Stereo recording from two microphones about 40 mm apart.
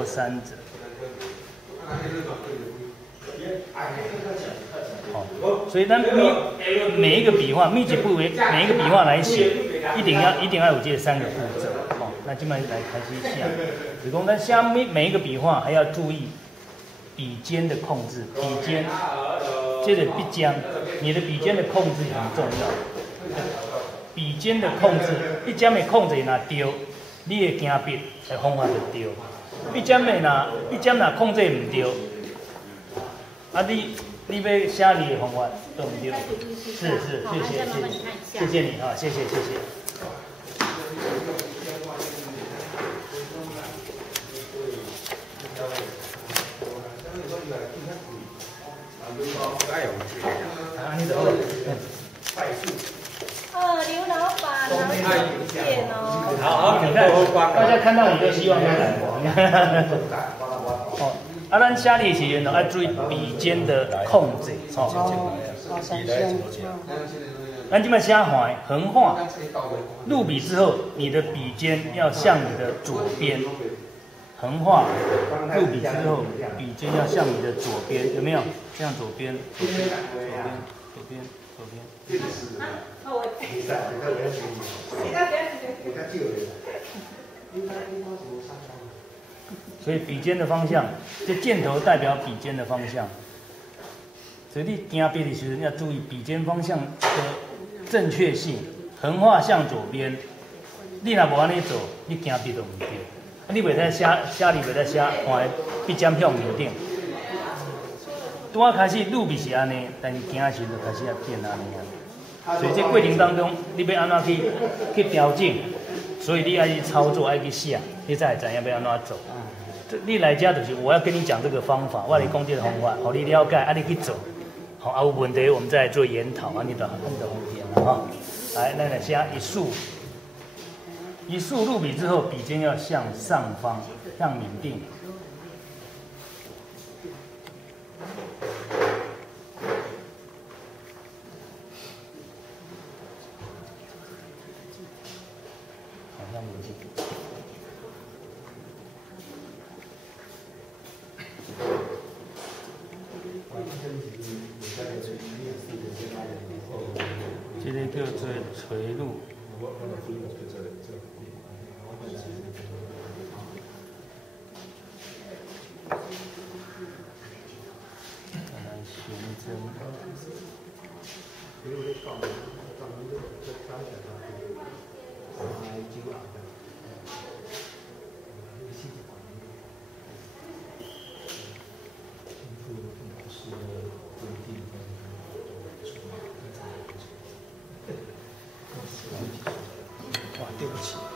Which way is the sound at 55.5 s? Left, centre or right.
Centre.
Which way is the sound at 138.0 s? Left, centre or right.
Centre.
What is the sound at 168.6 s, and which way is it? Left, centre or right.
Speech, centre.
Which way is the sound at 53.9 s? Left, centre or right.
Centre.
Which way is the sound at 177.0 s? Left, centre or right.
Centre.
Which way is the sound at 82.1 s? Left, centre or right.
Centre.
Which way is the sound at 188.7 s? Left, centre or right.
Centre.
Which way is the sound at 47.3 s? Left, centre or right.
Centre.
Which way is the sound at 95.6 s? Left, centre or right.
Centre.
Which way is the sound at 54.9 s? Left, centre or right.
Centre.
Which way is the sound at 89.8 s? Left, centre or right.
Centre.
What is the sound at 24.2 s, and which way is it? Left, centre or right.
A man's voice, centre.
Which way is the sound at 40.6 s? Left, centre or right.
Centre.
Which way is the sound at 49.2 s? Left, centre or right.
Centre.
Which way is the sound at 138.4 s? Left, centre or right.
Centre.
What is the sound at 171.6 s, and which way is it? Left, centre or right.
Speech, centre.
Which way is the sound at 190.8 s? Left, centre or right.
Centre.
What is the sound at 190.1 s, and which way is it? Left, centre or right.
Dishes, centre.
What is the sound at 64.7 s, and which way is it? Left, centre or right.
A man's voice, centre.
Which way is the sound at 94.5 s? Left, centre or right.
Centre.